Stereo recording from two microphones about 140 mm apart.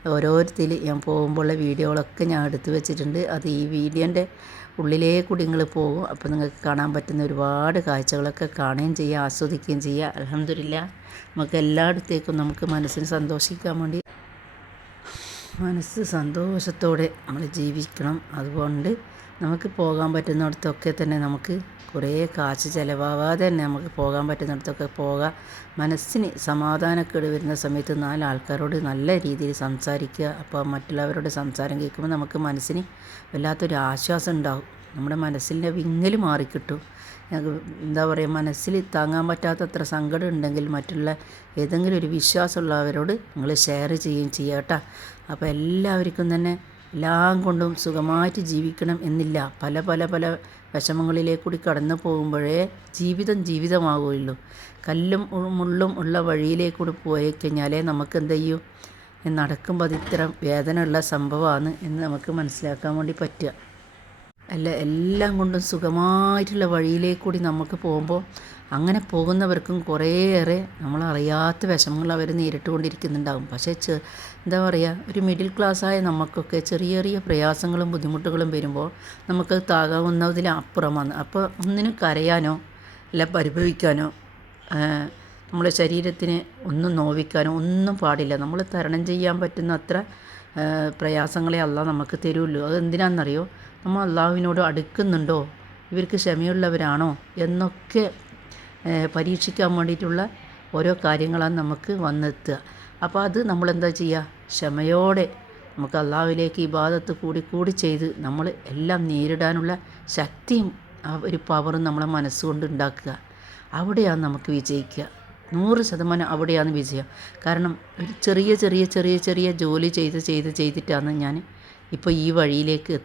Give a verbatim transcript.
ഓരോരുത്തർ ഞാൻ പോകുമ്പോഴുള്ള വീഡിയോകളൊക്കെ ഞാൻ എടുത്തു വെച്ചിട്ടുണ്ട്. അത് ഈ വീഡിയോൻ്റെ ഉള്ളിലേക്കൂടി നിങ്ങൾ പോകും. അപ്പോൾ നിങ്ങൾക്ക് കാണാൻ പറ്റുന്ന ഒരുപാട് കാഴ്ചകളൊക്കെ കാണുകയും ചെയ്യുക, ആസ്വദിക്കുകയും ചെയ്യുക. അൽഹംദുലില്ലാ നമുക്ക് എല്ലായിടത്തേക്കും നമുക്ക് മനസ്സിന് സന്തോഷിക്കാൻ വേണ്ടി മനസ്സ് സന്തോഷത്തോടെ നമ്മൾ ജീവിക്കണം. അതുകൊണ്ട് നമുക്ക് പോകാൻ പറ്റുന്നിടത്തൊക്കെ തന്നെ നമുക്ക് കുറേ കാശ് ചിലവാകാതെ തന്നെ നമുക്ക് പോകാൻ പറ്റുന്നിടത്തൊക്കെ പോകാം. മനസ്സിന് സമാധാനക്കേട് വരുന്ന സമയത്ത് നാല് ആൾക്കാരോട് നല്ല രീതിയിൽ സംസാരിക്കുക. അപ്പോൾ മറ്റുള്ളവരുടെ സംസാരം കേൾക്കുമ്പോൾ നമുക്ക് മനസ്സിന് വല്ലാത്തൊരു ആശ്വാസം ഉണ്ടാകും. നമ്മുടെ മനസ്സിൻ്റെ വിങ്ങൽ മാറിക്കിട്ടും. എന്താ പറയുക, മനസ്സിൽ താങ്ങാൻ പറ്റാത്തത്ര സങ്കടം ഉണ്ടെങ്കിൽ മറ്റുള്ള ഏതെങ്കിലും ഒരു വിശ്വാസമുള്ളവരോട് നിങ്ങൾ ഷെയർ ചെയ്യുകയും ചെയ്യുക കേട്ടോ. അപ്പോൾ എല്ലാവർക്കും തന്നെ എല്ലാം കൊണ്ടും സുഖമായിട്ട് ജീവിക്കണം എന്നില്ല. പല പല പല വിഷമങ്ങളിലേക്കൂടി കടന്നു പോകുമ്പോഴേ ജീവിതം ജീവിതമാകുകയുള്ളൂ. കല്ലും മുള്ളും ഉള്ള വഴിയിലേക്കൂടി പോയി കഴിഞ്ഞാലേ നമുക്ക് എന്ത് ചെയ്യും, നടക്കുമ്പോൾ അത് ഇത്ര വേദന ഉള്ള സംഭവമാണ് എന്ന് നമുക്ക് മനസ്സിലാക്കാൻ വേണ്ടി പറ്റുക. അല്ല, എല്ലാം കൊണ്ടും സുഖമായിട്ടുള്ള വഴിയിലേക്കൂടി നമുക്ക് പോകുമ്പോൾ അങ്ങനെ പോകുന്നവർക്കും കുറേയേറെ നമ്മളറിയാത്ത വിഷമങ്ങൾ അവർ നേരിട്ടുകൊണ്ടിരിക്കുന്നുണ്ടാകും. പക്ഷേ ചെ എന്താ പറയുക, ഒരു മിഡിൽ ക്ലാസ്സായ നമുക്കൊക്കെ ചെറിയ ചെറിയ പ്രയാസങ്ങളും ബുദ്ധിമുട്ടുകളും വരുമ്പോൾ നമുക്ക് താങ്ങാവുന്നതിലപ്പുറമാണ്. അപ്പോൾ ഒന്നിനും കരയാനോ അല്ല പരിഭവിക്കാനോ നമ്മുടെ ശരീരത്തിന് ഒന്നും നോവിക്കാനോ ഒന്നും പാടില്ല. നമ്മൾ തരണം ചെയ്യാൻ പറ്റുന്ന അത്ര പ്രയാസങ്ങളെ അള്ളാഹ് നമുക്ക് തരുള്ളൂ. അതെന്തിനാണെന്നറിയോ, നമ്മൾ അള്ളാഹുവിനോട് അടുക്കുന്നുണ്ടോ, ഇവർക്ക് ക്ഷമയുള്ളവരാണോ എന്നൊക്കെ പരീക്ഷിക്കാൻ വേണ്ടിയിട്ടുള്ള ഓരോ കാര്യങ്ങളാണ് നമുക്ക് വന്നെത്തുക. അപ്പോൾ അത് നമ്മളെന്താ ചെയ്യുക, ക്ഷമയോടെ നമുക്ക് അള്ളാഹുവിലേക്ക് ഇബാദത്ത് കൂടി കൂടി ചെയ്ത് നമ്മൾ എല്ലാം നേരിടാനുള്ള ശക്തിയും ആ ഒരു പവറും നമ്മളെ മനസ്സുകൊണ്ട് ഉണ്ടാക്കുക. അവിടെയാണ് നമുക്ക് വിജയിക്കുക. നൂറ് ശതമാനം അവിടെയാണ് വിജയം. കാരണം ഒരു ചെറിയ ചെറിയ ചെറിയ ചെറിയ ജോലി ചെയ്ത് ചെയ്ത് ചെയ്തിട്ടാണ് ഞാൻ ഇപ്പോൾ ഈ വഴിയിലേക്ക്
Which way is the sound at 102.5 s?
15° right (ahead or behind).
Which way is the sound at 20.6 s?
15° right (ahead or behind).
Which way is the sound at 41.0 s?
15° right (ahead or behind).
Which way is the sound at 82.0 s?
15° right (ahead or behind).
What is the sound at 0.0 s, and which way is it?
Speech, 15° right (ahead or behind).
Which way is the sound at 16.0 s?
15° right (ahead or behind).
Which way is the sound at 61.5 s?
15° right (ahead or behind).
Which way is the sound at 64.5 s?
15° right (ahead or behind).